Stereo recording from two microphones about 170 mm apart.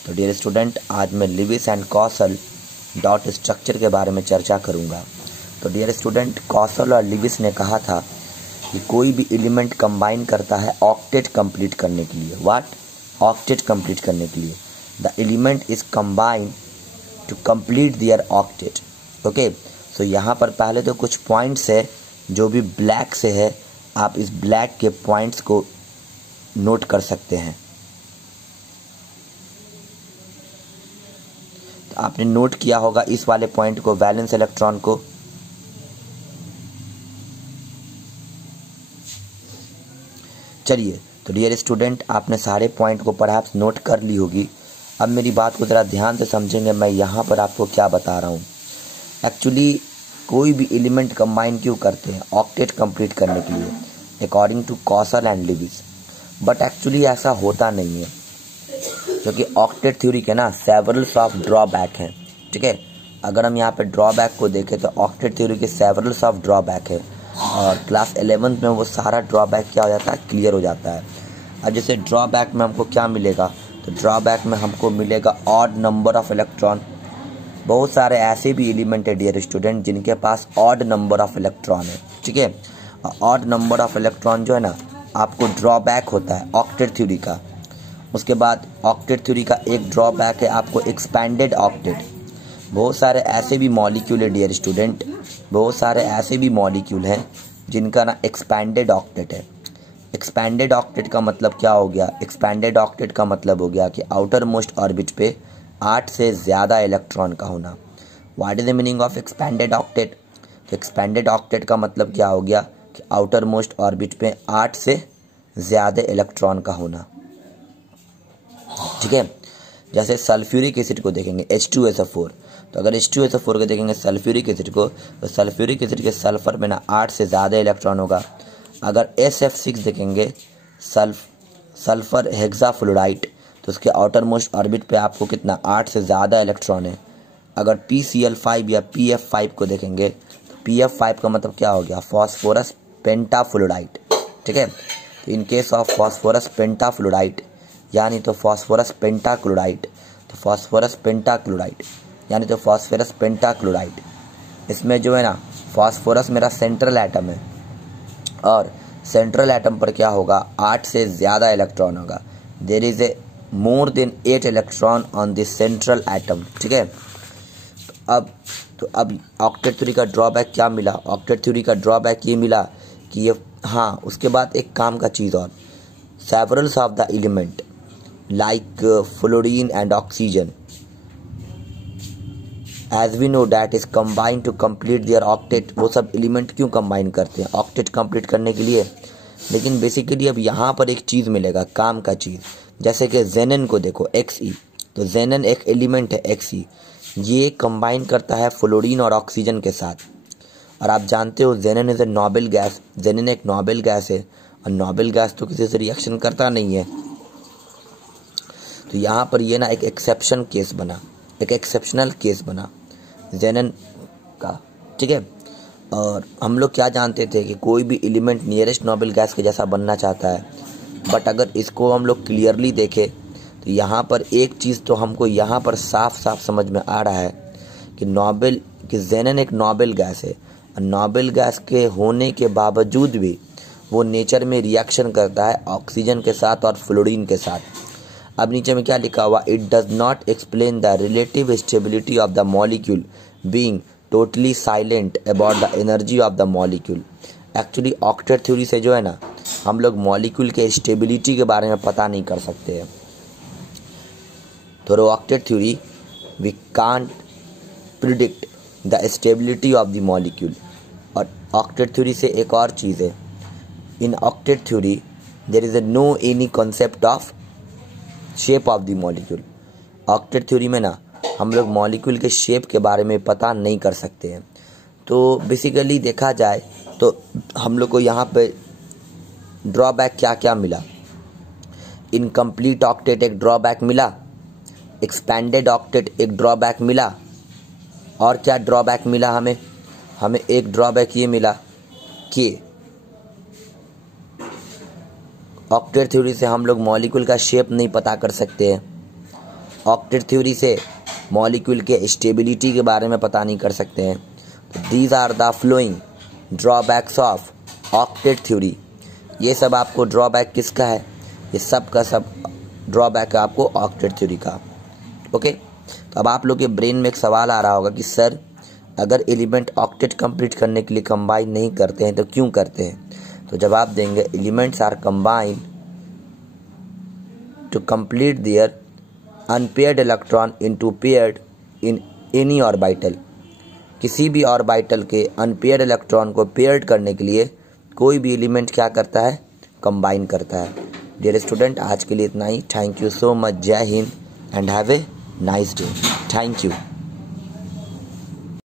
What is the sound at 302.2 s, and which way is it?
A man's voice, 20° right (ahead or behind).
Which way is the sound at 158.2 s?
20° right (ahead or behind).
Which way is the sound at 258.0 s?
20° right (ahead or behind).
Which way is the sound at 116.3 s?
15° right (ahead or behind).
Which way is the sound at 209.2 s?
20° right (ahead or behind).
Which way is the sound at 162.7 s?
20° right (ahead or behind).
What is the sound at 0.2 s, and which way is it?
Speech, 25° right (ahead or behind).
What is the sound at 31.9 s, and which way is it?
Speech, 25° right (ahead or behind).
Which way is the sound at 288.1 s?
20° right (ahead or behind).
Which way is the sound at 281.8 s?
20° right (ahead or behind).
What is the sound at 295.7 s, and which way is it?
A man's voice, 20° right (ahead or behind).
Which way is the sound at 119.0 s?
20° right (ahead or behind).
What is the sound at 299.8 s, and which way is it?
A man's voice, 20° right (ahead or behind).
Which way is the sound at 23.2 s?
25° right (ahead or behind).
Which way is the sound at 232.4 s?
20° right (ahead or behind).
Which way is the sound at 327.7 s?
15° right (ahead or behind).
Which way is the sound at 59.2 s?
20° right (ahead or behind).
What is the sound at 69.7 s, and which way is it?
A man's voice, 20° right (ahead or behind).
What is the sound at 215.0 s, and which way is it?
A woman's voice, 25° right (ahead or behind).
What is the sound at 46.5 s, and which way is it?
Speech, 25° right (ahead or behind).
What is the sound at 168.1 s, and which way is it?
Speech, 20° right (ahead or behind).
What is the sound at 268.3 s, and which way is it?
Speech, 20° right (ahead or behind).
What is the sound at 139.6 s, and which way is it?
Speech, 25° right (ahead or behind).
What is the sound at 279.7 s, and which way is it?
A man's voice, 20° right (ahead or behind).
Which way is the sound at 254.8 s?
25° right (ahead or behind).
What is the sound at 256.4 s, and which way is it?
Speech, 25° right (ahead or behind).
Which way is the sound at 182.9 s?
20° right (ahead or behind).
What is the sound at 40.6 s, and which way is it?
Speech, 20° right (ahead or behind).